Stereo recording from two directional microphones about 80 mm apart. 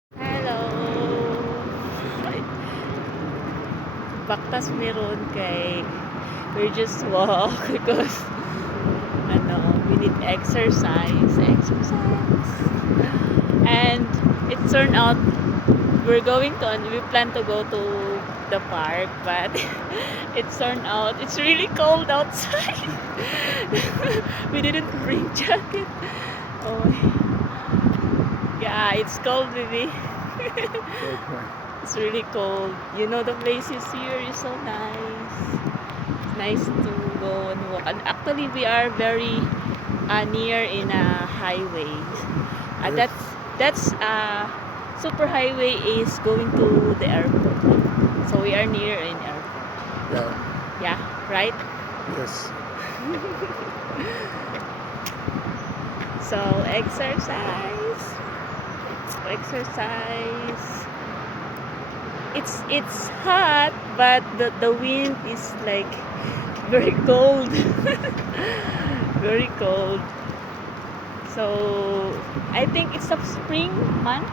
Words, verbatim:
Hello! Baktas meron kay we just walk because ano, we need exercise, exercise. And it turned out we're going to, we plan to go to the park, but it turned out it's really cold outside. We didn't bring jacket. Oh, yeah, it's cold, baby. It's really cold. You know, the places here is so nice. It's nice to go and walk. And actually, we are very uh, near in a highway. Uh, that's that's uh, super highway is going to the airport. So we are near in airport. Yeah. Yeah. Right. Yes. So exercise. Exercise. It's it's hot, but the, the wind is like very cold. Very cold. So I think it's a spring month.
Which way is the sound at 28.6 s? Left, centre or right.
Centre.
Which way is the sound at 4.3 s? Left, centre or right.
Left.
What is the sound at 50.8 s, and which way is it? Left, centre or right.
Speech, centre.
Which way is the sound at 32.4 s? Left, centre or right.
Left.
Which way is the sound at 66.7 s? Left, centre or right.
Left.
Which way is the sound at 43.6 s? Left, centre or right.
Centre.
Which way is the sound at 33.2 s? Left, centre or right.
Centre.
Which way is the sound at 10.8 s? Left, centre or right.
Centre.